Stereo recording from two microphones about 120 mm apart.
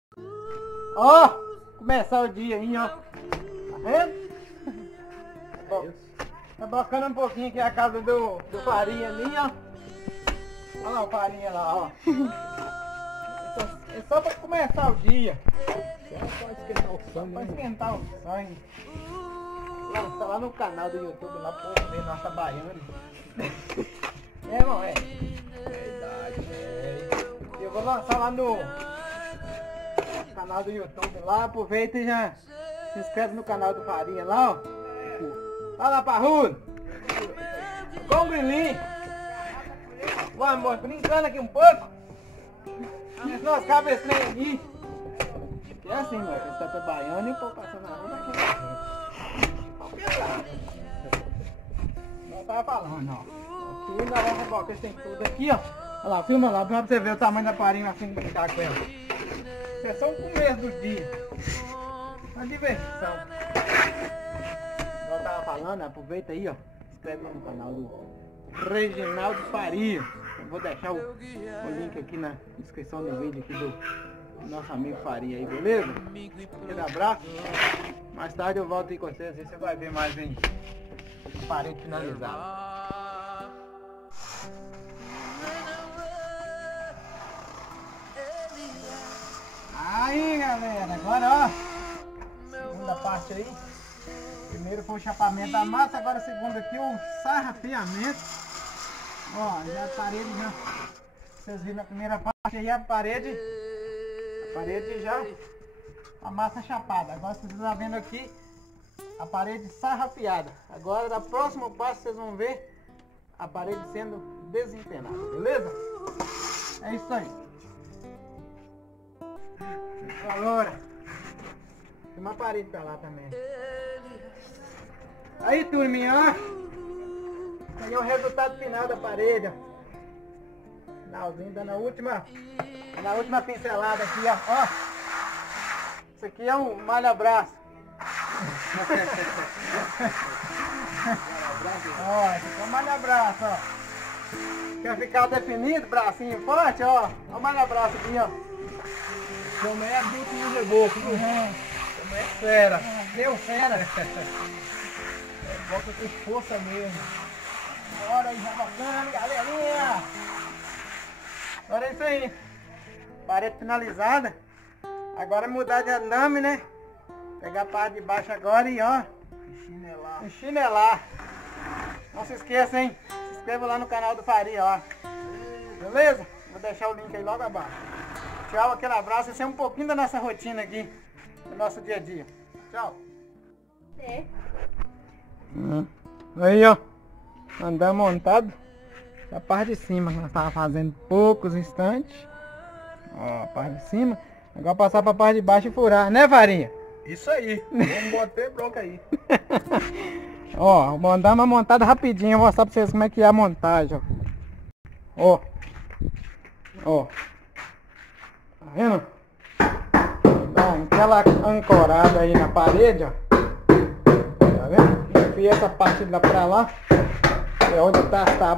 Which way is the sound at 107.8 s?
15° right (ahead or behind).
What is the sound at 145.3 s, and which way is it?
Speech, 35° right (ahead or behind).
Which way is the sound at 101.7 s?
Centre (ahead or behind).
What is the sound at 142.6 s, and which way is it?
Speech, 30° right (ahead or behind).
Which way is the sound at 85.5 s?
Centre (ahead or behind).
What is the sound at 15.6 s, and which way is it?
Music, 5° right (ahead or behind).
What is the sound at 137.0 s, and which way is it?
Speech, 40° right (ahead or behind).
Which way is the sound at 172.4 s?
10° right (ahead or behind).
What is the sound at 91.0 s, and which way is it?
Music, centre (ahead or behind).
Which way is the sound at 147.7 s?
40° right (ahead or behind).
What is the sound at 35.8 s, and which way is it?
A man's voice, 45° right (ahead or behind).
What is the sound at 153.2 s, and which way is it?
Speech, 55° right (ahead or behind).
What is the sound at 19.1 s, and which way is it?
Speech, centre (ahead or behind).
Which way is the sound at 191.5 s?
15° right (ahead or behind).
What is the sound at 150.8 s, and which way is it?
Speech, 55° right (ahead or behind).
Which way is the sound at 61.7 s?
Centre (ahead or behind).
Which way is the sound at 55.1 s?
40° right (ahead or behind).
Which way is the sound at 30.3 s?
40° right (ahead or behind).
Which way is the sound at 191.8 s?
5° right (ahead or behind).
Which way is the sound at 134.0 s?
25° right (ahead or behind).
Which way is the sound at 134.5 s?
15° right (ahead or behind).